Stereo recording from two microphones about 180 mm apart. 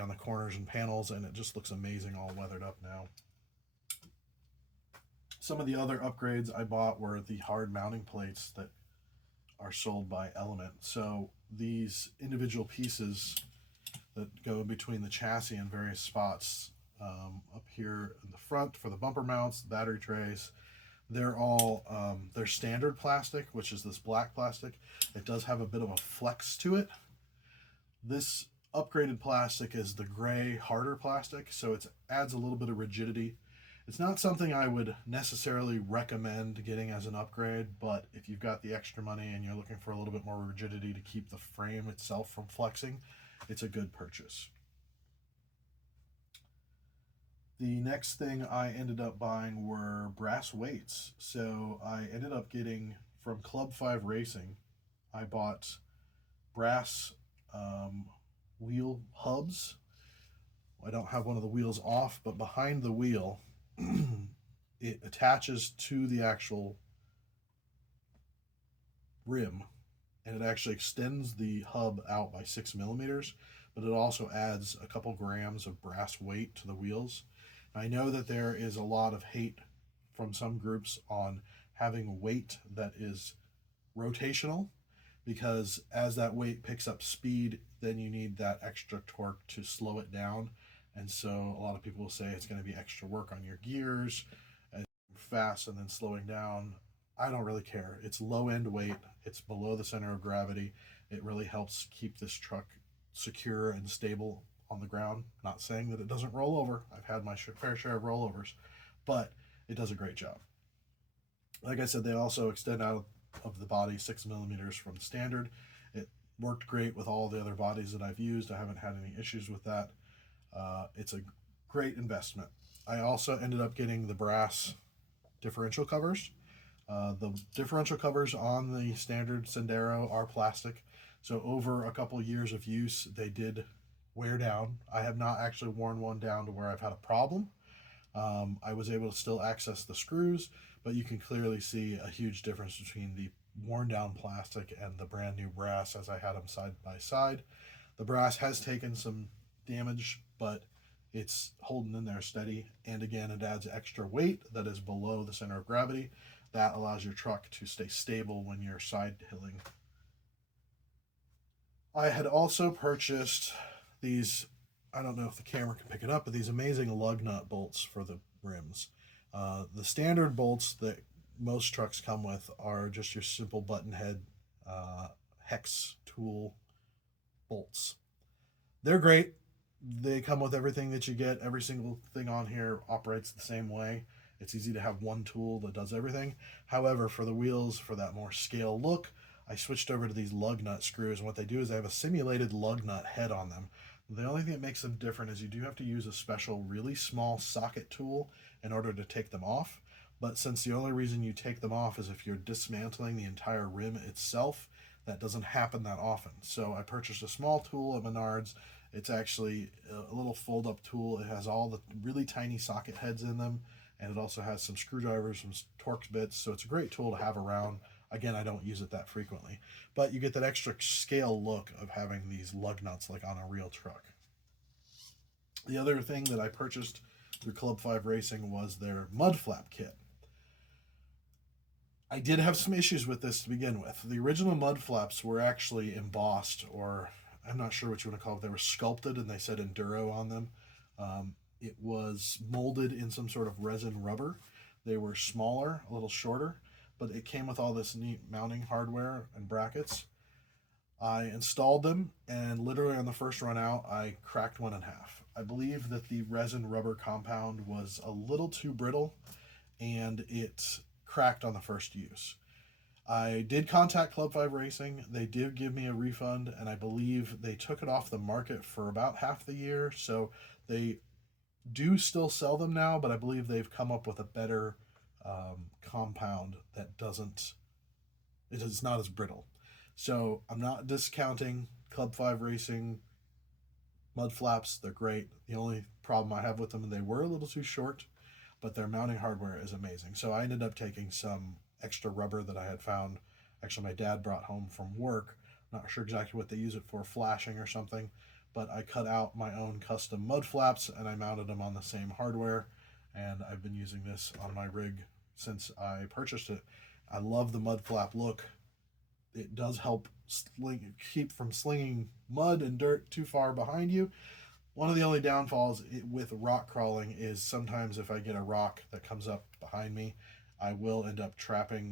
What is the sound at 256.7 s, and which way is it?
Speech, 40° right (ahead or behind).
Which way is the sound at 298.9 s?
40° right (ahead or behind).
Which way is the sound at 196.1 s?
40° right (ahead or behind).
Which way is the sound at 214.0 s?
40° right (ahead or behind).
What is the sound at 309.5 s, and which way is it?
Speech, 40° right (ahead or behind).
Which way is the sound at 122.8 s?
40° right (ahead or behind).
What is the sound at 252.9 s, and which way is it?
Speech, 40° right (ahead or behind).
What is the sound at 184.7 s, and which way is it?
Speech, 40° right (ahead or behind).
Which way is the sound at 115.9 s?
45° right (ahead or behind).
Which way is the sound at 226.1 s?
40° right (ahead or behind).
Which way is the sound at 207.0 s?
40° right (ahead or behind).